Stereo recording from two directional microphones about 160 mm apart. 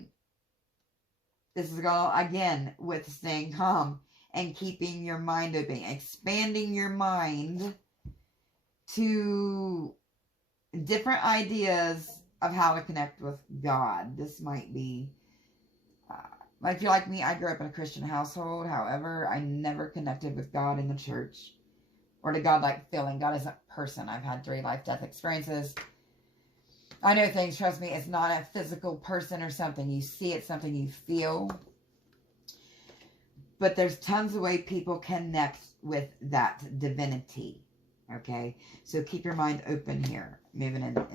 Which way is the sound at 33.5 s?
25° left (ahead or behind).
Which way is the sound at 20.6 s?
25° left (ahead or behind).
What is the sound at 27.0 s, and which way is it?
Speech, 25° left (ahead or behind).